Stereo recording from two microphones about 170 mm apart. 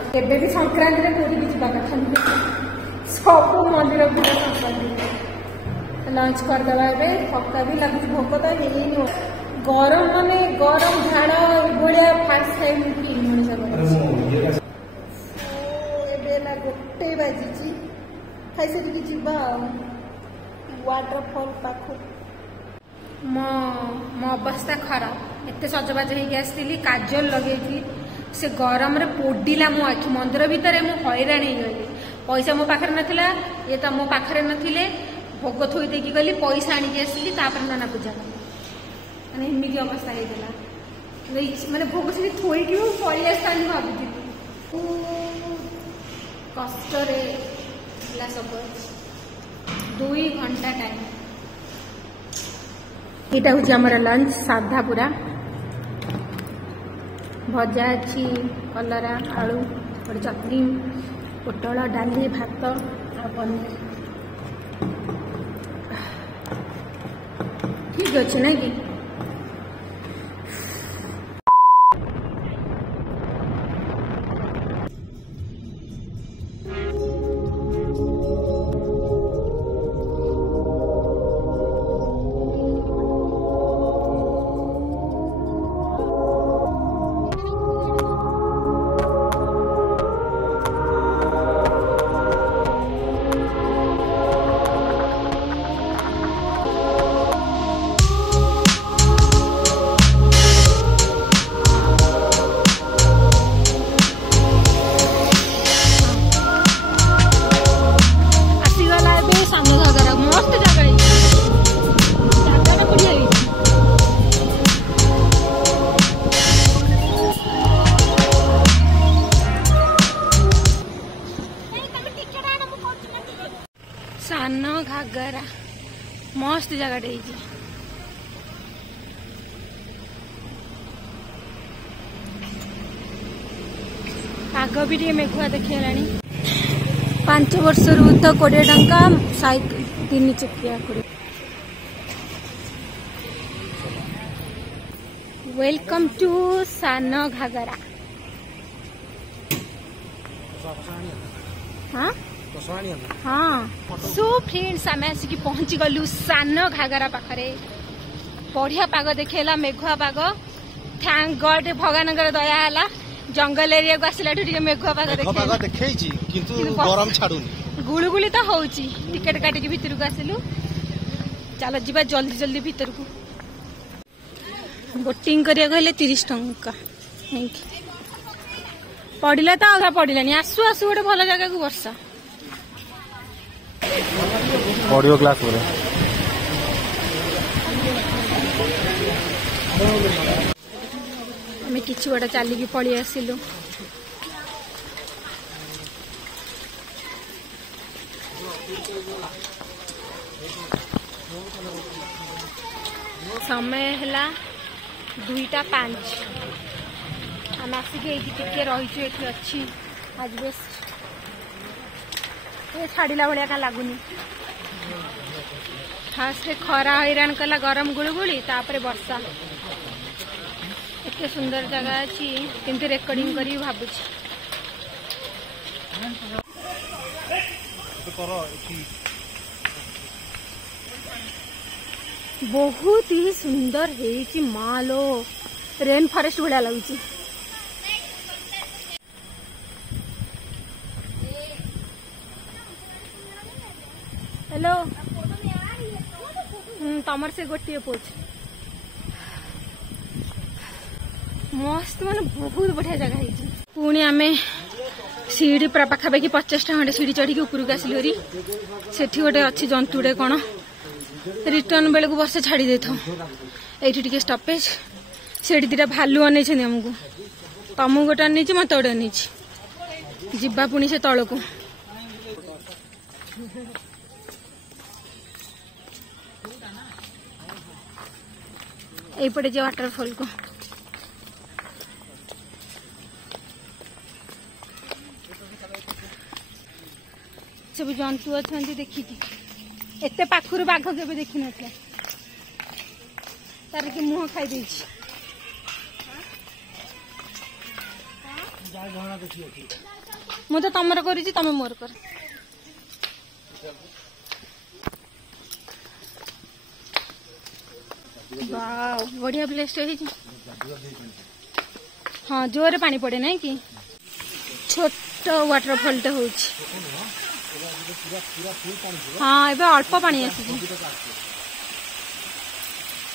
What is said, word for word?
केबे भी संक्रांति में पूरी भी जावा कथा सब मंदिर पूरा संक्रांति लंच करदेवा थका भी लगे भोक तो नहीं गरम माने गरम झाड़ ये फास्ट टाइम फील मनीष गोटे बाजी खाई सारिकी जीवा वाटरफॉल पाख मो मो अवस्था खराब एत सजबाज होगी काजल लगे से गरम रे पोडिला मो आखि मंदिर भितर मु हैरान हो गली पैसा मो पाखे नाला ये तो मो पाखे नथिले भोग थोई देकी गली पैसा आनिक आसली नाना पूजा माने एमती अवस्था होता माने भोग से थोईकी पलि आसा भावी कष्ट सब दुई घंटा टाइम यहाँ हूँ आमर लंच साधा पूरा भजा अच्छी कलरा आलू और चटनी पोटल डाली भात और पनीर ठीक अच्छे ना कि सान घागरा मस्त जगह आग भी टे मेघुआ देखिए पांच वर्ष रु तो कोड़े टंका साइकिल तीन चकिया वेलकम टू सान घागरा हाँ हाँ सो फ्रेंड्स आम आसिक पहुंची गलु सान घागरा पाखरे बढ़िया पाग देखला मेघुआ पाग थैंक गॉड भगवान दया है जंगल एरिया को आसला मेघुआ पाग गुलुगुली तो होची टिकेट काटिक भितर को आसिलु चलो जीवा जल्दी जल्दी भितर को बोटिंग करिया कहले तीस टंका पड़िला तो आधा पड़िलानी आसु आसु गोटे भल जगह को वर्षा ऑडियो क्लास हो रहा आम कि बाटा चलिकी पलि आसिलु समय है दुईटा पांच आम आसिक टे रहीचु ये अच्छी आजबेस्ट ये छाड़ा भाया क्या लगुनि फास्ट खरा हैरान कला गरम गुड़गुड़ी तापर वर्षा एते सुंदर जगह अच्छी केमती रेकर्डिंग करी भाबुची बहुत ही सुंदर है मालो रेन फॉरेस्ट भाया लगुची हेलो तमर से गोटे पोच मस्त मान बहुत बढ़िया जगह है पुणी आम सीढ़ी पूरा पाखापाखि पचास खंडे सीढ़ी चढ़ी उपरक आसिलु हरी से गोटे अच्छी जंतुटे कौन रिटर्न बेले को बस छाड़ी दे था ये स्टपेज से दीटा भालू अनेछे आमको तुमको गोटे अनेच मत गोटे अनेच जीवा पुणी से तल को यपटे जे वाटरफॉल को सब जंतु अच्छा देखी एत पाखर बाघ के देखी न तार कि मुह खाई दे मु तो तमर करी तमें मोर कर बढ़िया प्लेस हाँ जोर पानी पड़े ना कि छोट वाटरफॉल टे हो हाँ एबे अल्प पानी आसी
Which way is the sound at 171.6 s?
5° left (ahead or behind).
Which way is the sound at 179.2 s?
5° right (ahead or behind).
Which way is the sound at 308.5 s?
5° left (ahead or behind).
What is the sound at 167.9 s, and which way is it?
Speech, 5° left (ahead or behind).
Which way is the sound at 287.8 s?
Centre (ahead or behind).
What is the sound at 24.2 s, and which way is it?
A woman's voice, 10° left (ahead or behind).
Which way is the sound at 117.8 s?
Centre (ahead or behind).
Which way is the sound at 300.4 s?
20° left (ahead or behind).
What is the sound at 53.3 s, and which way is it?
A woman's voice, 15° right (ahead or behind).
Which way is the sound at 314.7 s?
10° left (ahead or behind).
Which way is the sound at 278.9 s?
5° left (ahead or behind).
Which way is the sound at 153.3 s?
15° left (ahead or behind).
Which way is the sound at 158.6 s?
5° left (ahead or behind).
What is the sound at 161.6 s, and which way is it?
Speech, 5° left (ahead or behind).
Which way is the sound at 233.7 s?
10° left (ahead or behind).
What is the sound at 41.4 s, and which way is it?
A woman's voice, 15° left (ahead or behind).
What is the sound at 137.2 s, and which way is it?
Speech, 5° left (ahead or behind).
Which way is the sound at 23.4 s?
10° left (ahead or behind).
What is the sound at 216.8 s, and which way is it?
Speech, 5° left (ahead or behind).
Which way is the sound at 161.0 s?
5° left (ahead or behind).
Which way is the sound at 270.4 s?
15° left (ahead or behind).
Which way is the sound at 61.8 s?
10° right (ahead or behind).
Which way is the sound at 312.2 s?
20° left (ahead or behind).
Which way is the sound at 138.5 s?
5° left (ahead or behind).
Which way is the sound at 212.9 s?
15° left (ahead or behind).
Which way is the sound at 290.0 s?
5° left (ahead or behind).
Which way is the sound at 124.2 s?
Centre (ahead or behind).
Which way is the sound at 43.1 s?
20° left (ahead or behind).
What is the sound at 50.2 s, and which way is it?
A woman's voice, 15° left (ahead or behind).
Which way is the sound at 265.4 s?
Centre (ahead or behind).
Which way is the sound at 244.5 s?
10° left (ahead or behind).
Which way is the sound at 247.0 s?
Centre (ahead or behind).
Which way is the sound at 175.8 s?
10° right (ahead or behind).